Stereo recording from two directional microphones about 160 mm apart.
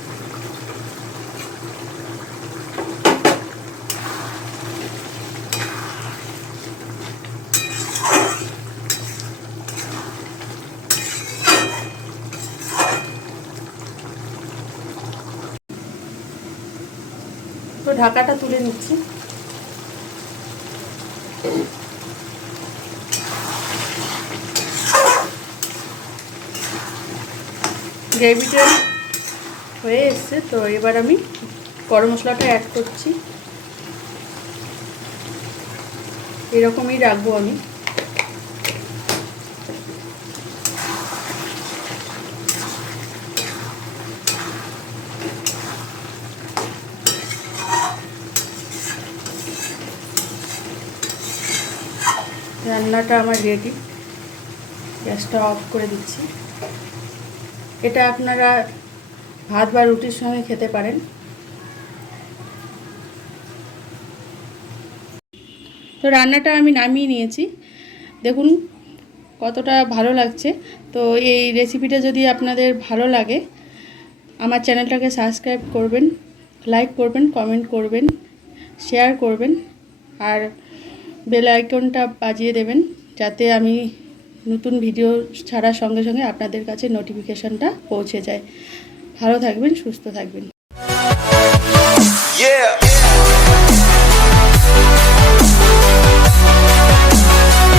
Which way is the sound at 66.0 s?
35° right (ahead or behind).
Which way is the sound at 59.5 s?
55° left (ahead or behind).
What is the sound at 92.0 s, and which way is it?
Music, centre (ahead or behind).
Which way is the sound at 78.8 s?
35° right (ahead or behind).